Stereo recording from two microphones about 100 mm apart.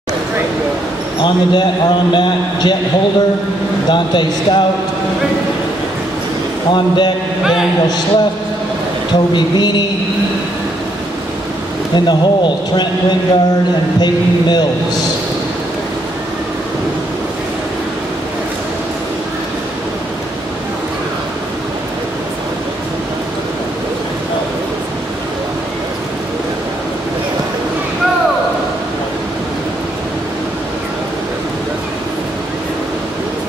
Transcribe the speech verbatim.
On the deck, on mat, Jet Holder, Dante Stout. On deck, Daniel Schleff, Toby Beanie. In the hole, Trent Wingard and Peyton Mills.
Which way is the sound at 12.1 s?
50° left (ahead or behind).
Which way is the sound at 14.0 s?
45° left (ahead or behind).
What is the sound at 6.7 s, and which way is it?
Speech, 50° left (ahead or behind).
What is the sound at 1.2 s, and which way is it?
Speech, 50° left (ahead or behind).